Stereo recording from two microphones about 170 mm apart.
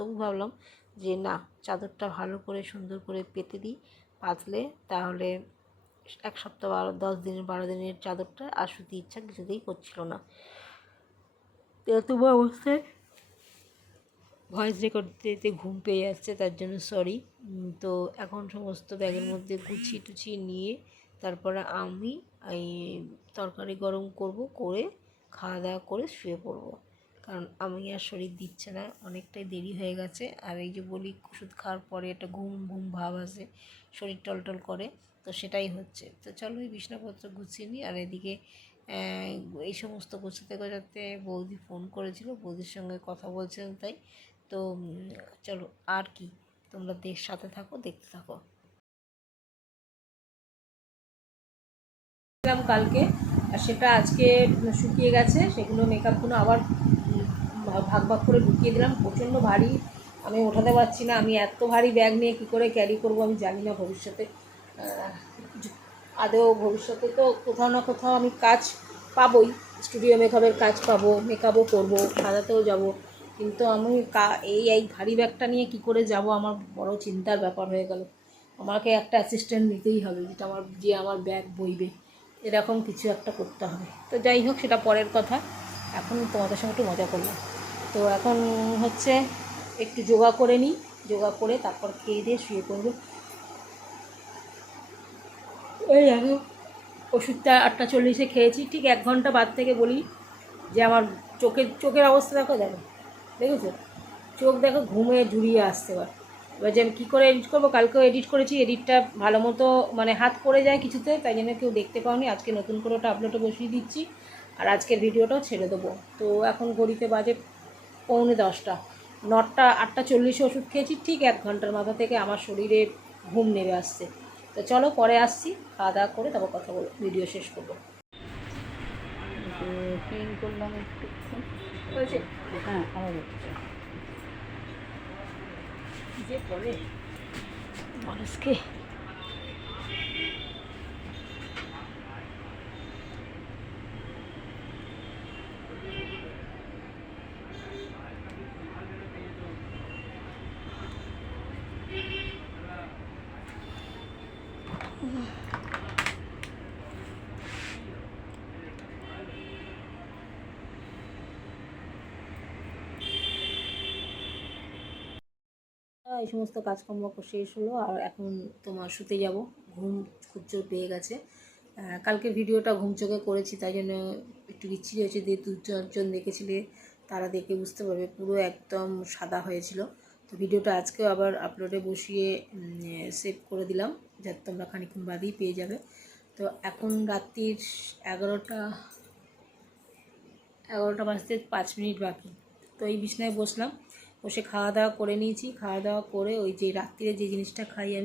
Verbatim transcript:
তবু ভাবলাম যে না, চাদরটা ভালো করে সুন্দর করে পেতে দিই, পাতলে তাহলে এক সপ্তাহ বারো দশ দিনের বারো দিনের চাদরটা আর শুতে ইচ্ছা কিছুতেই করছিল না। তবু অবস্থায় ভয়েস রেকর্ড দিতে ঘুম পেয়ে যাচ্ছে, তার জন্য সরি। তো এখন সমস্ত ব্যাগের মধ্যে গুছিয়ে টুছিয়ে নিয়ে তারপরে আমি এই তরকারি গরম করব, করে খাওয়া দাওয়া করে শুয়ে পড়ব, কারণ আমি আর শরীর দিচ্ছে না, অনেকটাই দেরি হয়ে গেছে। আর এই যে বলি ওষুধ খাওয়ার পরে একটা ঘুম ঘুম ভাব আসে, শরীর টলটল করে, তো সেটাই হচ্ছে। তো চলো এই বিছানাপত্র গুছিয়ে নিই। আর এদিকে এই সমস্ত গোছাতে গোছাতে বৌদি ফোন করেছিল, বৌদির সঙ্গে কথা বলছিলেন, তাই তো চলো আর কি, তোমরা দেশ সাথে থাকো, দেখতে থাকো। কালকে আর সেটা আজকে শুকিয়ে গেছে, সেগুলো মেকআপগুলো আবার ভাগ ভাগ করে ঢুকিয়ে দিলাম। প্রচণ্ড ভারী, আমি ওঠাতে পারছি না, আমি এত ভারী ব্যাগ নিয়ে কী করে ক্যারি করব আমি জানি না। ভবিষ্যতে আদৌ ভবিষ্যতে তো কোথাও না কোথাও আমি কাজ পাবোই, স্টুডিও মেকআপের কাজ পাবো, মেকআপও করবো, সাজাতেও যাব, কিন্তু আমি কা এই এই ভারী ব্যাগটা নিয়ে কি করে যাব, আমার বড় চিন্তার ব্যাপার হয়ে গেল। আমাকে একটা অ্যাসিস্ট্যান্ট নিতেই হবে, যেটা আমার যে আমার ব্যাগ বইবে, এরকম কিছু একটা করতে হবে। তো যাই হোক, সেটা পরের কথা, এখন তোমাদের সঙ্গে একটু মজা করলাম। তো এখন হচ্ছে একটু যোগা করে নিই, যোগা করে তারপর খেয়ে দিয়ে শুয়ে পড়ব। এই আমি ওষুধটা আটটা চল্লিশে খেয়েছি, ঠিক এক ঘন্টা বাদ থেকে বলি যে আমার চোখের চোখের অবস্থা দেখো, দেখো দেখেছো চোখ দেখো ঘুমে জুড়িয়ে আসতে এবার এবার যে আমি কী করে এডিট করবো, কালকেও এডিট করেছি, এডিটটা ভালো মতো মানে হাত পড়ে যায় কিছুতে, তাই জন্য কেউ দেখতে পাওনি। আজকে নতুন করে ওটা আপলোডে বসিয়ে দিচ্ছি, আর আজকের ভিডিওটাও ছেড়ে দেবো। তো এখন ঘড়িতে বাজে পৌনে দশটা, নটা আটটা চল্লিশে ওষুধ খেয়েছি, ঠিক এক ঘন্টার মাথা থেকে আমার শরীরে ঘুম নেমে আসছে। তো চলো পরে আসছি, খাওয়া দাওয়া করে তারপর কথা বলবো, ভিডিও শেষ করবো। ক্লিন করলাম একটুক্ষণ, হয়েছে? হ্যাঁ আবার হচ্ছে যে পরে মানুষকে এই সমস্ত কাজকর্ম শেষ হলো, আর এখন তোমার শুতে যাব, ঘুম খুব জোর পেয়ে গেছে। কালকের ভিডিওটা ঘুম চোখে করেছি, তাই জন্য একটু বিচ্ছিরি হয়েছে, যে দু চারজন দেখেছিলে তারা দেখে বুঝতে পারবে, পুরো একদম সাদা হয়েছিল। তো ভিডিওটা আজকেও আবার আপলোডে বসিয়ে সেভ করে দিলাম, যাতে তোমরা খানিক্ষণ বাদেই পেয়ে যাবে। তো এখন রাত্রির এগারোটা এগারোটা বাজতে পাঁচ মিনিট বাকি। তো এই বিছানায় বসলাম, বসে খাওয়া দাওয়া করে নিয়েছি। খাওয়া দাওয়া করে ওই যে রাত্রিরে যে জিনিসটা খাই আমি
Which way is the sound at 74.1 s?
15° right (ahead or behind).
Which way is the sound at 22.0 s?
10° left (ahead or behind).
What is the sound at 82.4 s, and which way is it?
A woman's voice, 10° right (ahead or behind).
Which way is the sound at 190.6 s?
20° right (ahead or behind).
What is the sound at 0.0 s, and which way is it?
Speech, centre (ahead or behind).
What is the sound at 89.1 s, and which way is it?
A woman's voice, centre (ahead or behind).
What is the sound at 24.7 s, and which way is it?
Speech, 10° left (ahead or behind).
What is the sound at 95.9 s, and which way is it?
A woman's voice, 10° right (ahead or behind).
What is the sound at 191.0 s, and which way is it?
Speech, 10° right (ahead or behind).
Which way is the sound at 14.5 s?
10° left (ahead or behind).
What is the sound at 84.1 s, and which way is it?
A woman's voice, 5° right (ahead or behind).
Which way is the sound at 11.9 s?
5° left (ahead or behind).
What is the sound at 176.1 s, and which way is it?
Speech, 15° right (ahead or behind).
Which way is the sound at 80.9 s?
10° right (ahead or behind).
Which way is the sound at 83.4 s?
25° right (ahead or behind).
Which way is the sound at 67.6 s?
15° right (ahead or behind).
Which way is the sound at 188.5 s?
25° right (ahead or behind).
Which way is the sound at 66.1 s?
15° right (ahead or behind).